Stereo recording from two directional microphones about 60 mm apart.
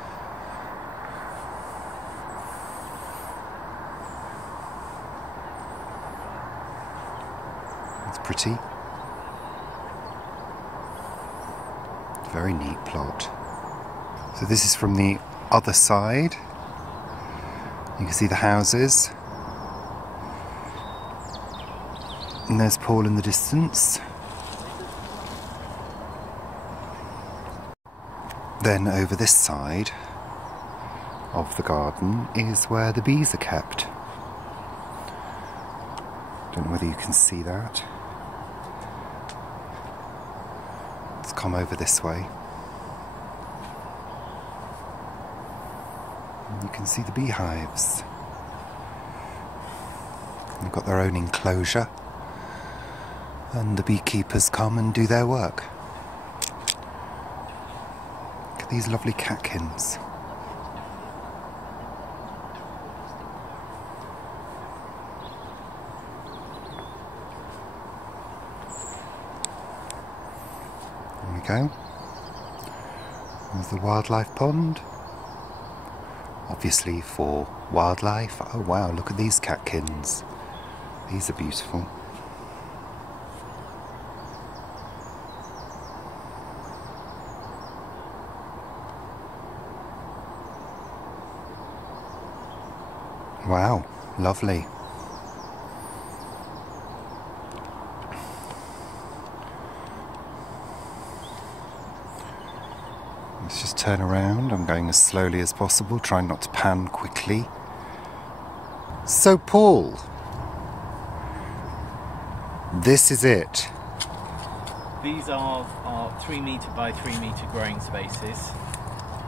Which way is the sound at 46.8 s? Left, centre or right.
Centre.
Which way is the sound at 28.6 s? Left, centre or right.
Centre.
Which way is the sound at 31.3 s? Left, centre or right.
Right.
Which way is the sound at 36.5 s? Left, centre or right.
Right.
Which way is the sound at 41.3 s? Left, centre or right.
Centre.